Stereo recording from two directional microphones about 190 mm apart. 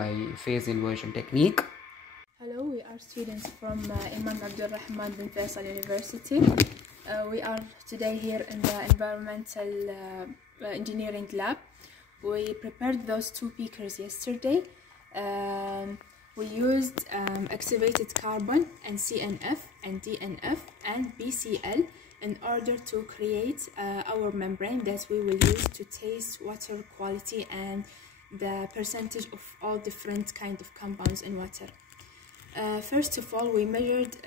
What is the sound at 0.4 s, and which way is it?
Speech, centre (ahead or behind).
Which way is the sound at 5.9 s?
20° right (ahead or behind).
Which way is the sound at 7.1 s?
15° right (ahead or behind).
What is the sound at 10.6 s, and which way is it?
Speech, 5° right (ahead or behind).